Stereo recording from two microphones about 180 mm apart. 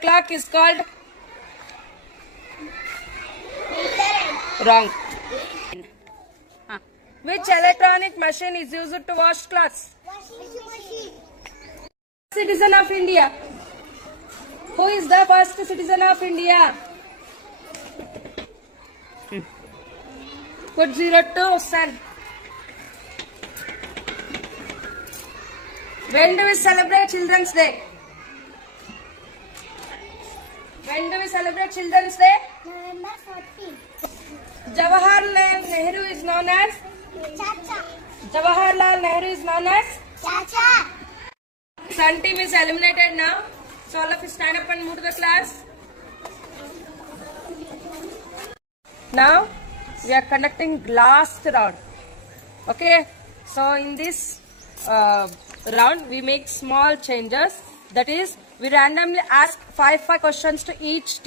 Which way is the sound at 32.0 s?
90° left.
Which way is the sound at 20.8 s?
50° right (ahead or behind).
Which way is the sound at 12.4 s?
50° right (ahead or behind).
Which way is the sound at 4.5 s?
60° left (ahead or behind).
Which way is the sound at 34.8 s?
60° right (ahead or behind).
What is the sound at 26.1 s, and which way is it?
A woman's voice, 90° left.